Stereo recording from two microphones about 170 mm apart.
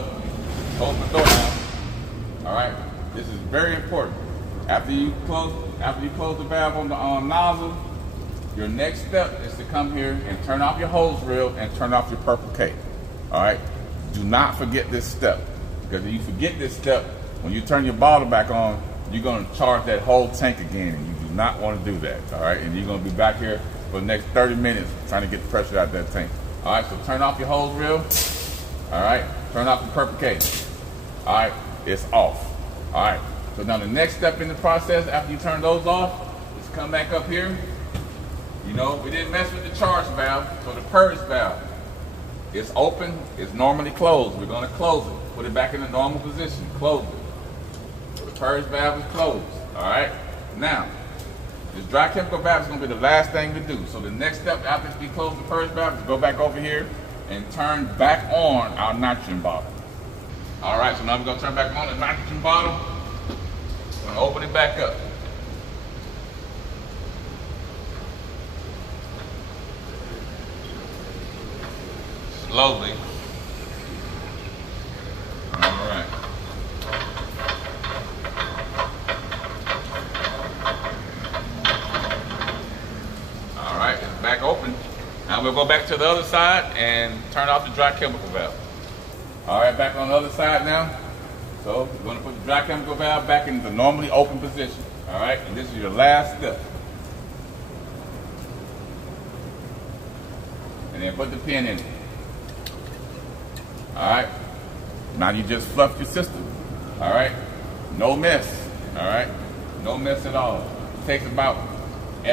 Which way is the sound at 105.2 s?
15° right (ahead or behind).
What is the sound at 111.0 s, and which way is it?
A man's voice, 10° right (ahead or behind).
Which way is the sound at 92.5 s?
10° right (ahead or behind).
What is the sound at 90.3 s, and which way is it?
A man's voice, 20° right (ahead or behind).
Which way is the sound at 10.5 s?
10° right (ahead or behind).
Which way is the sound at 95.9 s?
10° right (ahead or behind).